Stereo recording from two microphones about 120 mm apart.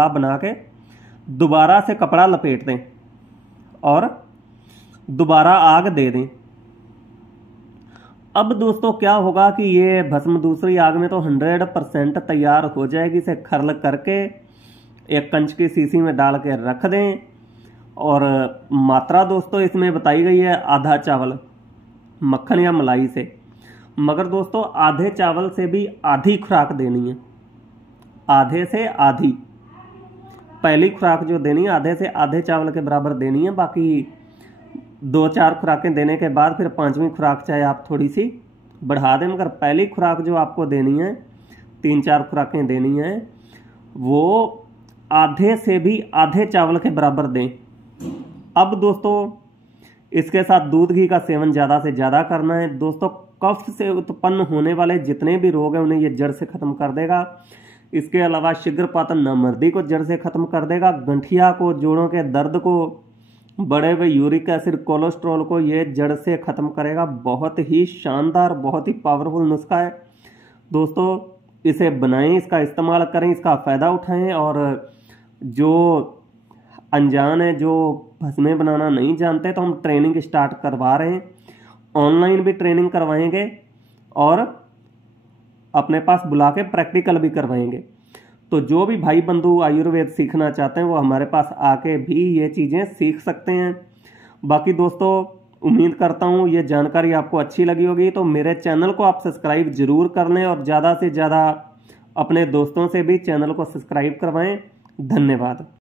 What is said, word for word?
बना के दोबारा से कपड़ा लपेट दें और दोबारा आग दे दें। अब दोस्तों क्या होगा कि ये भस्म दूसरी आग में तो हंड्रेड परसेंट तैयार हो जाएगी। इसे खर्ल करके एक कंच की शीशी में डाल के रख दें। और मात्रा दोस्तों इसमें बताई गई है आधा चावल मक्खन या मलाई से, मगर दोस्तों आधे चावल से भी आधी खुराक देनी है, आधे से आधी। पहली खुराक जो देनी है आधे से आधे चावल के बराबर देनी है, बाकी दो चार खुराकें देने के बाद फिर पांचवी खुराक चाहे आप थोड़ी सी बढ़ा दें, मगर पहली खुराक जो आपको देनी है, तीन चार खुराकें देनी है, वो आधे से भी आधे चावल के बराबर दें। अब दोस्तों इसके साथ दूध घी का सेवन ज़्यादा से ज़्यादा करना है। दोस्तों कफ से उत्पन्न होने वाले जितने भी रोग हैं उन्हें ये जड़ से ख़त्म कर देगा। इसके अलावा शीघ्रपातन नामर्दी को जड़ से ख़त्म कर देगा। गंठिया को, जोड़ों के दर्द को, बढ़े हुए यूरिक एसिड, कोलेस्ट्रॉल को ये जड़ से ख़त्म करेगा। बहुत ही शानदार, बहुत ही पावरफुल नुस्खा है दोस्तों। इसे बनाएं, इसका इस्तेमाल करें, इसका फ़ायदा उठाएं। और जो अनजान है, जो भस्में बनाना नहीं जानते, तो हम ट्रेनिंग स्टार्ट करवा रहे हैं। ऑनलाइन भी ट्रेनिंग करवाएंगे और अपने पास बुला के प्रैक्टिकल भी करवाएंगे। तो जो भी भाई बंधु आयुर्वेद सीखना चाहते हैं वो हमारे पास आके भी ये चीज़ें सीख सकते हैं। बाकी दोस्तों उम्मीद करता हूँ ये जानकारी आपको अच्छी लगी होगी। तो मेरे चैनल को आप सब्सक्राइब जरूर कर लें और ज़्यादा से ज़्यादा अपने दोस्तों से भी चैनल को सब्सक्राइब करवाएं। धन्यवाद।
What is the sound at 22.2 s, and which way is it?
Speech, 20° right (ahead or behind).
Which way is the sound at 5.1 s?
25° right (ahead or behind).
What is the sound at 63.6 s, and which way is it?
Speech, 20° right (ahead or behind).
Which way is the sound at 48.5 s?
25° right (ahead or behind).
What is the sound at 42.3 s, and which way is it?
Speech, 20° right (ahead or behind).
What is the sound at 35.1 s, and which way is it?
Speech, 25° right (ahead or behind).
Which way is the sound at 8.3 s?
20° right (ahead or behind).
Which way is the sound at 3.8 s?
20° right (ahead or behind).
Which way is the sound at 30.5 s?
25° right (ahead or behind).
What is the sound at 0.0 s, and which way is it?
A man's voice, 20° right (ahead or behind).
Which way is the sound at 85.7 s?
25° right (ahead or behind).